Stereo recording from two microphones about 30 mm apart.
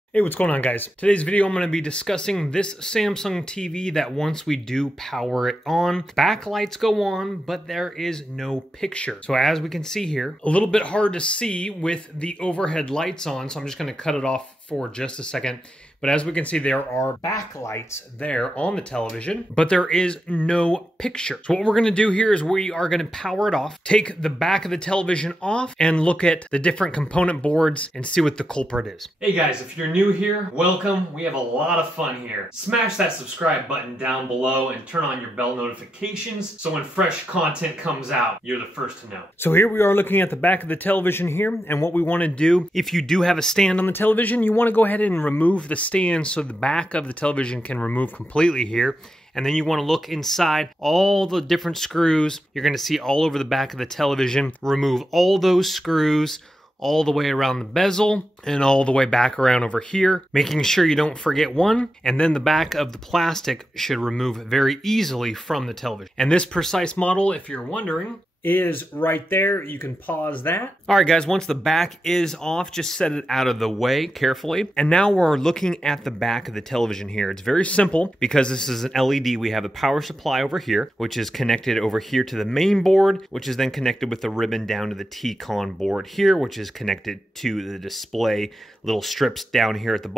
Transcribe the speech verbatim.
Hey, what's going on, guys? Today's video I'm going to be discussing this Samsung T V that once we do power it on, backlights go on, but there is no picture. So as we can see here, a little bit hard to see with the overhead lights on, so I'm just going to cut it off for just a second. But as we can see, there are backlights there on the television, but there is no picture. So what we're gonna do here is we are gonna power it off, take the back of the television off, and look at the different component boards and see what the culprit is. Hey guys, if you're new here, welcome. We have a lot of fun here. Smash that subscribe button down below and turn on your bell notifications so when fresh content comes out, you're the first to know. So here we are looking at the back of the television here, and what we wanna do, if you do have a stand on the television, you wanna go ahead and remove the stand so the back of the television can remove completely here. And then you want to look inside all the different screws. You're going to see all over the back of the television. Remove all those screws all the way around the bezel and all the way back around over here, making sure you don't forget one. And then the back of the plastic should remove very easily from the television. And this precise model, if you're wondering, is right there. You can pause that. All right, guys, once the back is off, just set it out of the way carefully. And now we're looking at the back of the television here. It's very simple because this is an L E D. We have a power supply over here, which is connected over here to the main board, which is then connected with the ribbon down to the T CON board here, which is connected to the display little strips down here at the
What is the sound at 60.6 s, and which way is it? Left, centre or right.
Speech, centre.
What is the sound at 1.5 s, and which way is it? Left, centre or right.
Speech, left.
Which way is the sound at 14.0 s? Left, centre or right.
Left.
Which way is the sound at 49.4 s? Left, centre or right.
Centre.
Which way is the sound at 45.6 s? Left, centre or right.
Left.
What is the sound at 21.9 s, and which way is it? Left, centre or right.
Speech, left.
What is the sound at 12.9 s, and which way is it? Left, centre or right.
Speech, left.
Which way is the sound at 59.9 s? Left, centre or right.
Centre.